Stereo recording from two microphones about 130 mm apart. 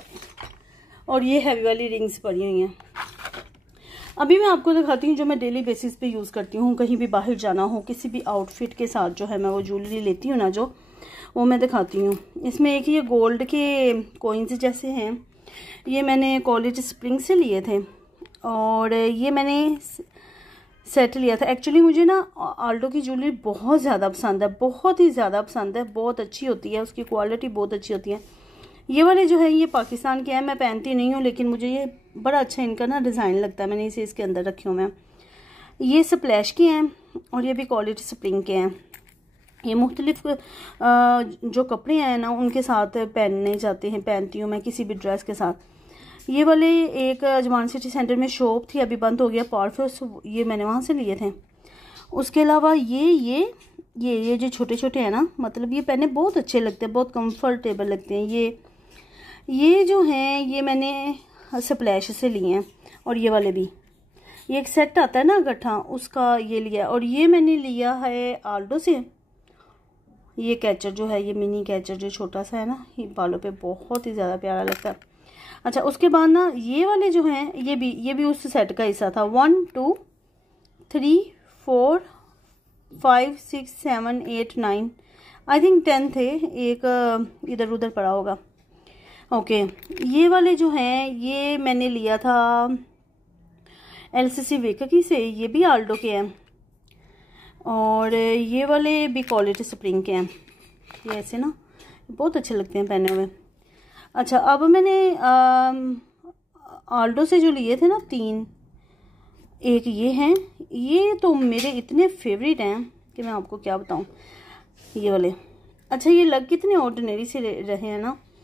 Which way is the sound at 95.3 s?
5° left (ahead or behind).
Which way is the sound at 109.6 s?
5° left (ahead or behind).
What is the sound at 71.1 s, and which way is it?
A woman's voice, 5° left (ahead or behind).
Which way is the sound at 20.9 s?
Centre (ahead or behind).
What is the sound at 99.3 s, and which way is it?
Speech, 5° left (ahead or behind).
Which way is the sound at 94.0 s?
5° left (ahead or behind).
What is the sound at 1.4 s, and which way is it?
A woman's voice, 10° left (ahead or behind).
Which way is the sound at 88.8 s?
Centre (ahead or behind).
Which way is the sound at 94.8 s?
5° left (ahead or behind).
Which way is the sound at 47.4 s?
5° left (ahead or behind).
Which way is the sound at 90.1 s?
10° left (ahead or behind).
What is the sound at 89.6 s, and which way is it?
Speech, 20° right (ahead or behind).